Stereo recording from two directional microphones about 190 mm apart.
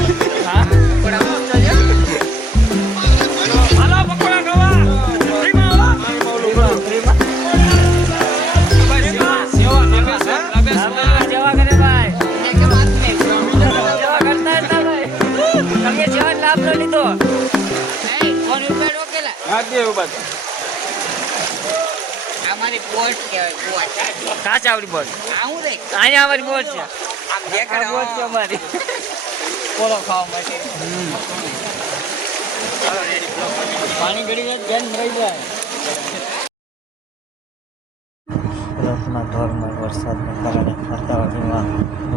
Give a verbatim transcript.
પાણી ગળી ધ્યાન રહી જાય. સુરતમાં ધોધમાર વરસાદને કારણે અમદાવાદમાં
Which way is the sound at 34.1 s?
40° left (ahead or behind).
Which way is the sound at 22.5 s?
25° right (ahead or behind).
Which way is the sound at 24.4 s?
10° left (ahead or behind).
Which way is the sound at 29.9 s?
25° left (ahead or behind).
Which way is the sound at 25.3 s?
20° right (ahead or behind).